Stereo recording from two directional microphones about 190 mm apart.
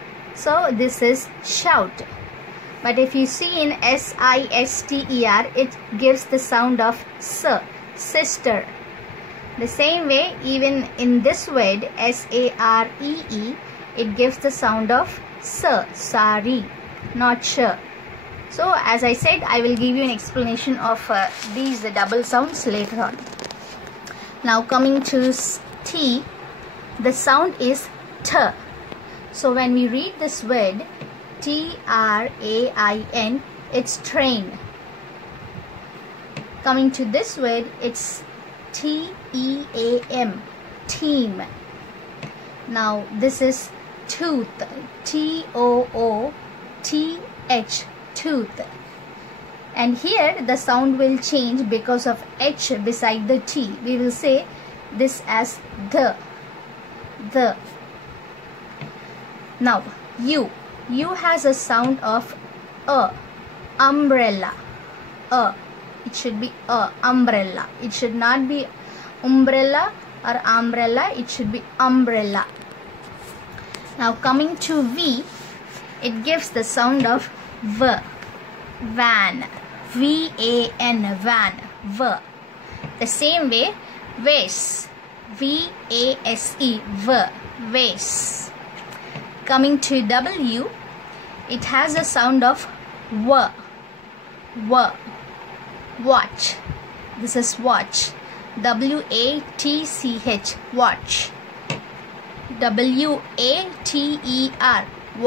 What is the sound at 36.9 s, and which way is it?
A child's voice, 20° left (ahead or behind).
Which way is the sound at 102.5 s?
20° left (ahead or behind).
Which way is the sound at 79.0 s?
10° left (ahead or behind).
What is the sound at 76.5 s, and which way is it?
Child singing, 15° left (ahead or behind).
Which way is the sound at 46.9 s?
10° left (ahead or behind).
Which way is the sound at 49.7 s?
15° left (ahead or behind).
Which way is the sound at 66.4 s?
15° left (ahead or behind).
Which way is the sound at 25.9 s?
15° left (ahead or behind).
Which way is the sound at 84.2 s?
20° left (ahead or behind).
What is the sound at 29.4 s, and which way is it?
A woman's voice, 25° left (ahead or behind).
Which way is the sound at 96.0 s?
15° left (ahead or behind).